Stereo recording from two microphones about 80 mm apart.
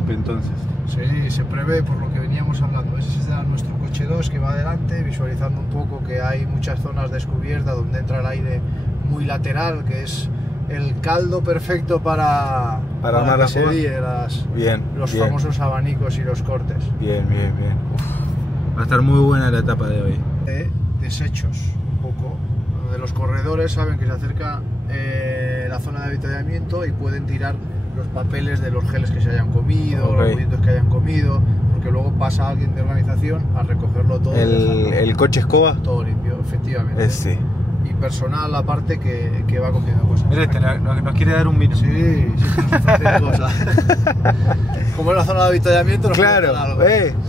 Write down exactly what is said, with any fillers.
Entonces sí, se prevé por lo que veníamos hablando. Ese será nuestro coche dos que va adelante, visualizando un poco que hay muchas zonas descubiertas donde entra el aire muy lateral, que es el caldo perfecto para, para, para que se líe las, bien, los bien. famosos abanicos y los cortes. Bien, bien, bien. Uf. Va a estar muy buena la etapa de hoy. De desechos, un poco. De los corredores saben que se acerca eh, la zona de avituallamiento y pueden tirar los papeles de los geles que se hayan comido, okay. los bollitos que hayan comido, porque luego pasa alguien de organización a recogerlo todo. ¿El, el coche escoba? Todo limpio, efectivamente. Sí. Y personal aparte que, que va cogiendo cosas. Mira este, nos, nos quiere dar un vino. Sí, sí, nos hace cosas. Como es la zona de avituallamiento, nos claro, algo. Eh,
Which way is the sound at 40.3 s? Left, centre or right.
Centre.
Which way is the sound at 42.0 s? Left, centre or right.
Centre.